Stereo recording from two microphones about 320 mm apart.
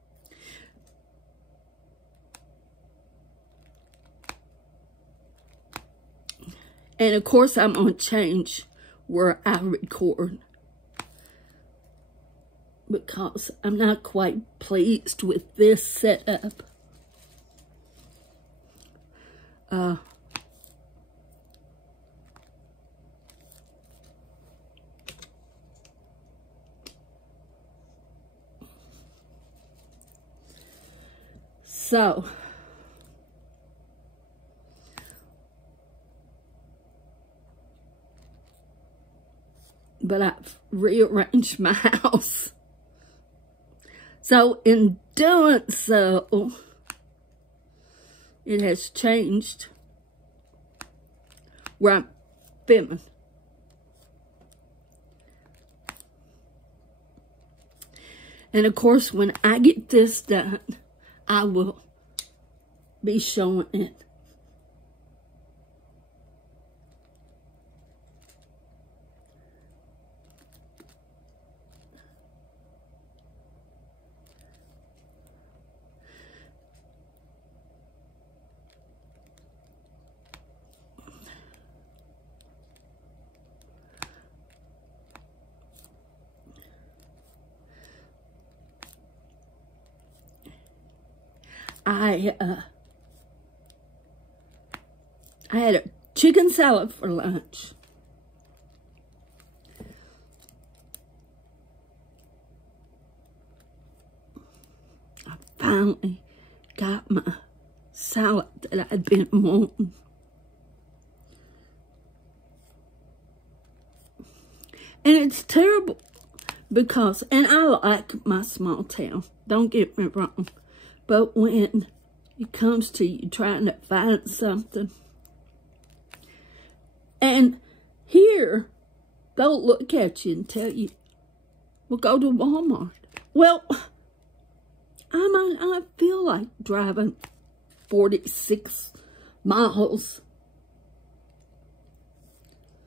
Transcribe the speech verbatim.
And of course, I'm going to change where I record, because I'm not quite pleased with this setup. Uh, so, but I've rearranged my house. So in doing so, it has changed where I'm filming. And of course, when I get this done, I will be showing it. I, uh, I had a chicken salad for lunch. I finally got my salad that I'd been wanting. And it's terrible because, and I like my small town, don't get me wrong. But when it comes to you trying to find something, and here, they'll look at you and tell you, well, go to Walmart. Well, I might not feel like driving forty-six miles.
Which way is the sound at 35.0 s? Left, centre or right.
Centre.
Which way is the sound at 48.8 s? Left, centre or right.
Right.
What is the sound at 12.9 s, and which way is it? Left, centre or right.
Speech, centre.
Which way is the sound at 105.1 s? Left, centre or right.
Right.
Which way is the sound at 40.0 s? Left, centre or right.
Centre.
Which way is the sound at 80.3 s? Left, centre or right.
Centre.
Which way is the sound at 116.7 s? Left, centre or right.
Centre.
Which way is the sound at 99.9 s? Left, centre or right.
Right.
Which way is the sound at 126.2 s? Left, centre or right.
Right.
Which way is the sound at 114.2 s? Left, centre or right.
Right.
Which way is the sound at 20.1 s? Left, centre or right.
Centre.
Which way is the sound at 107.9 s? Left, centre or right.
Right.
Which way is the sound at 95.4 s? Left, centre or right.
Right.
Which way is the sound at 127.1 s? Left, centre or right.
Centre.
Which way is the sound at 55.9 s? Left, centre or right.
Centre.